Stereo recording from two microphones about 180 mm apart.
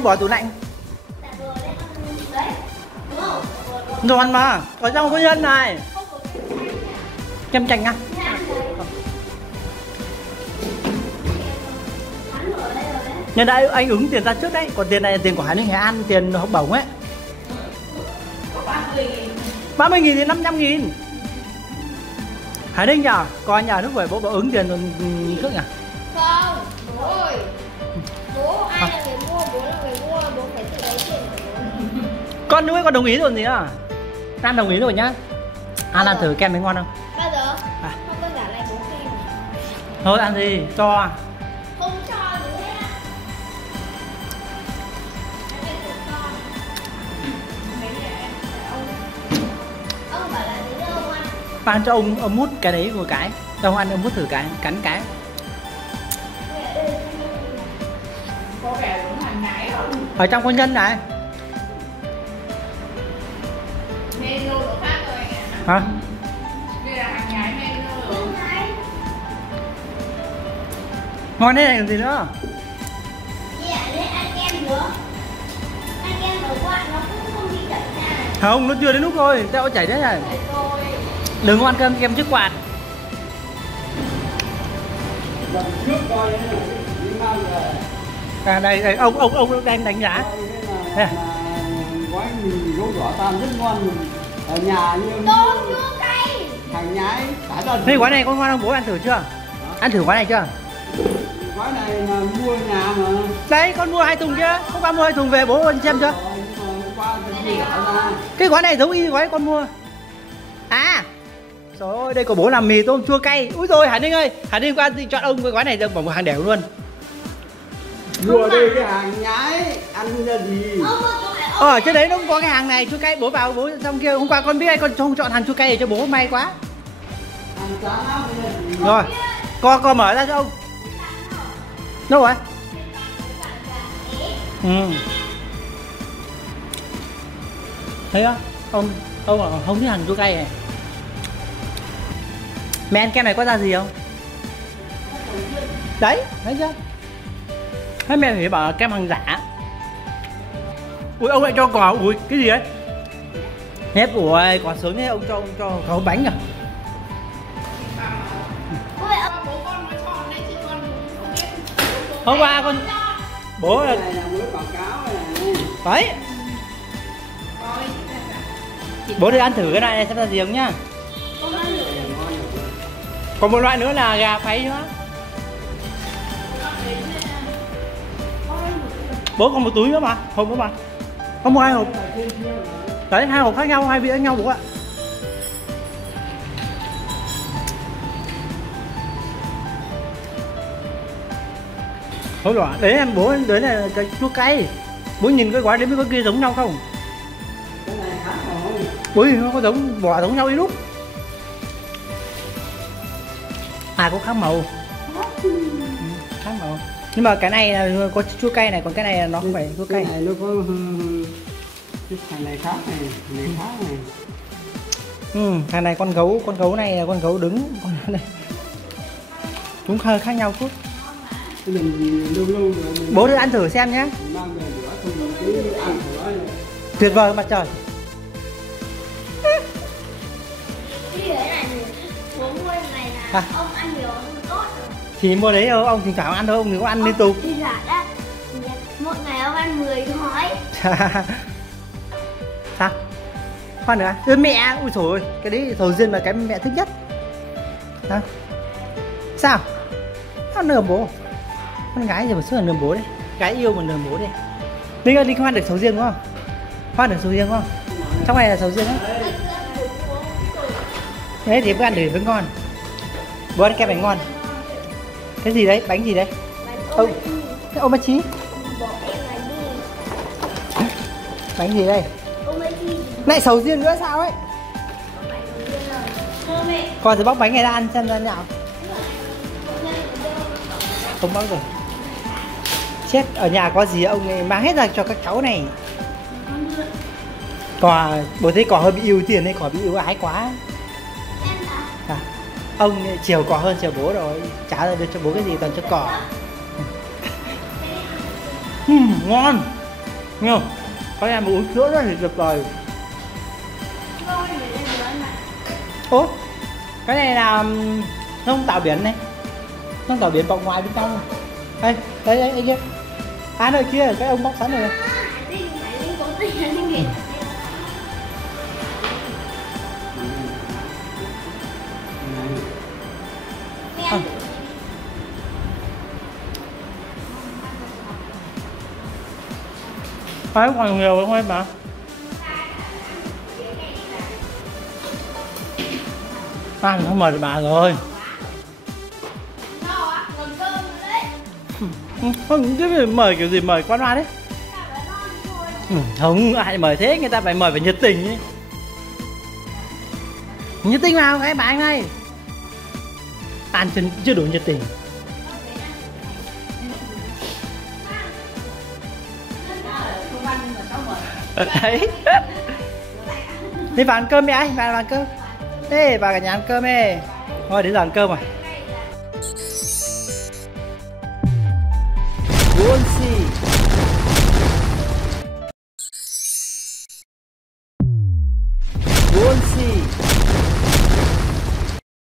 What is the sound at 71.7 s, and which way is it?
Speech, 20° left (ahead or behind).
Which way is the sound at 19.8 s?
15° left (ahead or behind).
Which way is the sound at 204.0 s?
15° left (ahead or behind).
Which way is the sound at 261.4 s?
Centre (ahead or behind).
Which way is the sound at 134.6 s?
30° left (ahead or behind).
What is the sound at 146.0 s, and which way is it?
Speech, 20° left (ahead or behind).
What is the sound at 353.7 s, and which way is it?
Speech, 10° left (ahead or behind).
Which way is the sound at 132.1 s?
20° left (ahead or behind).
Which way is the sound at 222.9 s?
15° left (ahead or behind).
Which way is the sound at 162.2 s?
5° left (ahead or behind).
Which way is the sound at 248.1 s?
20° left (ahead or behind).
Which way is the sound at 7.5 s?
10° left (ahead or behind).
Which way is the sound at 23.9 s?
20° left (ahead or behind).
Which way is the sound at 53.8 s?
Centre (ahead or behind).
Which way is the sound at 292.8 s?
15° left (ahead or behind).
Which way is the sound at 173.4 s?
10° left (ahead or behind).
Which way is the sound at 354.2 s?
25° left (ahead or behind).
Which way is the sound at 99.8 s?
15° left (ahead or behind).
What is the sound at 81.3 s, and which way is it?
Speech, 20° left (ahead or behind).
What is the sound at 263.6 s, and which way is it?
A woman's voice, 15° left (ahead or behind).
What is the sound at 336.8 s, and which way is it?
Speech, 15° left (ahead or behind).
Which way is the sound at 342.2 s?
10° left (ahead or behind).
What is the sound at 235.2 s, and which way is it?
Speech, 25° left (ahead or behind).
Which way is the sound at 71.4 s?
15° left (ahead or behind).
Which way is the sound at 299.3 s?
20° left (ahead or behind).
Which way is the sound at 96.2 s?
Centre (ahead or behind).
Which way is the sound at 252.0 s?
15° left (ahead or behind).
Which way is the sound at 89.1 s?
40° left (ahead or behind).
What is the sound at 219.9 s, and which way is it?
Speech, 10° left (ahead or behind).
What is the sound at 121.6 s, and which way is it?
A woman's voice, 15° left (ahead or behind).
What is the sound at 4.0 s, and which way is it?
Speech, 15° left (ahead or behind).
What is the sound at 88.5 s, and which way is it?
Speech, 10° right (ahead or behind).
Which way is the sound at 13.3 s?
10° left (ahead or behind).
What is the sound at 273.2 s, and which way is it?
A woman's voice, 15° left (ahead or behind).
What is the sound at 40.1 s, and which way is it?
Speech, 10° left (ahead or behind).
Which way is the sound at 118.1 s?
Centre (ahead or behind).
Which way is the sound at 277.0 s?
15° left (ahead or behind).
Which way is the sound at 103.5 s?
10° left (ahead or behind).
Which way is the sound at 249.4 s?
15° left (ahead or behind).